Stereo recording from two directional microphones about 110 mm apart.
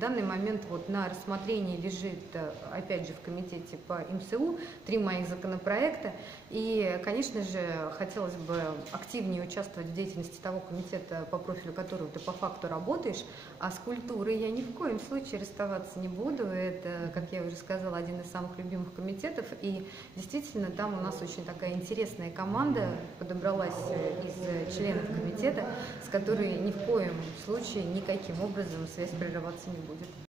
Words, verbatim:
В данный момент вот на рассмотрении лежит, опять же, в комитете по МСУ три моих законопроекта. И, конечно же, хотелось бы активнее участвовать в деятельности того комитета, по профилю которого ты по факту работаешь. А с культурой я ни в коем случае расставаться не буду. Это, как я уже сказала, один из самых любимых комитетов. И действительно, там у нас очень такая интересная команда подобралась из членов комитета, с которой ни в коем случае никаким образом связь прерываться не будет.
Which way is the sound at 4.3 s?
25° right (ahead or behind).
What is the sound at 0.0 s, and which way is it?
A woman's voice, 25° right (ahead or behind).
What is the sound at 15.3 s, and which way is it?
Speech, 20° right (ahead or behind).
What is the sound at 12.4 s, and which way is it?
A woman's voice, 25° right (ahead or behind).